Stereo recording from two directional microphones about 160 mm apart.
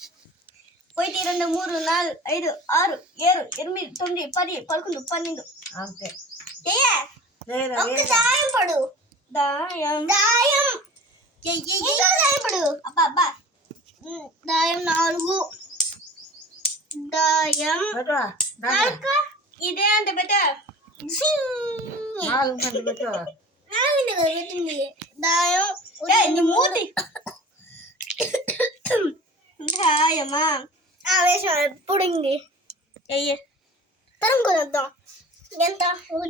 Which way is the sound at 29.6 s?
30° left (ahead or behind).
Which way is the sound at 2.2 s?
20° left (ahead or behind).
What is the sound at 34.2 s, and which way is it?
A woman's voice, 10° left (ahead or behind).